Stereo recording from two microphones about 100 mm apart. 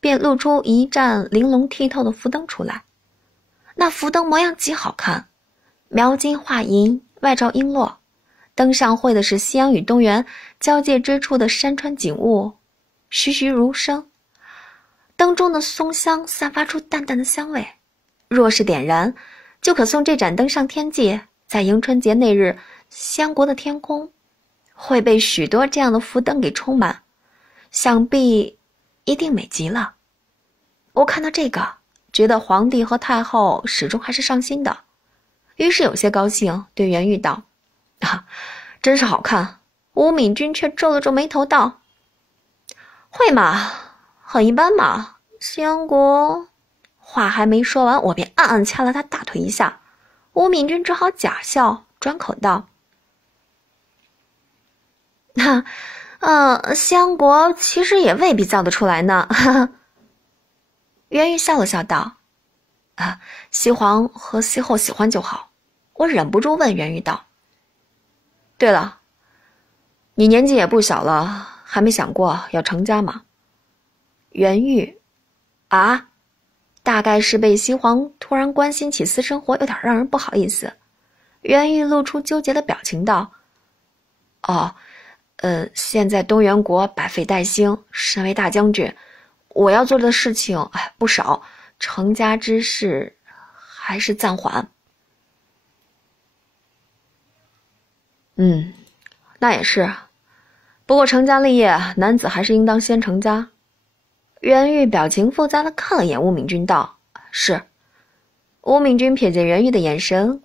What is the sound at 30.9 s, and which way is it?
Speech, centre (ahead or behind).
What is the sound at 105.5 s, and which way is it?
Speech, centre (ahead or behind).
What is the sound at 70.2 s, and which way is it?
A woman's voice, centre (ahead or behind).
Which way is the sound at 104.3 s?
Centre (ahead or behind).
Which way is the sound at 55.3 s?
Centre (ahead or behind).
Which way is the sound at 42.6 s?
5° right (ahead or behind).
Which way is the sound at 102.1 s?
10° left (ahead or behind).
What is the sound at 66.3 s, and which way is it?
A woman's voice, 5° left (ahead or behind).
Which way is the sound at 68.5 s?
Centre (ahead or behind).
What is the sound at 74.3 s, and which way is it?
A woman's voice, centre (ahead or behind).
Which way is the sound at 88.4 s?
5° left (ahead or behind).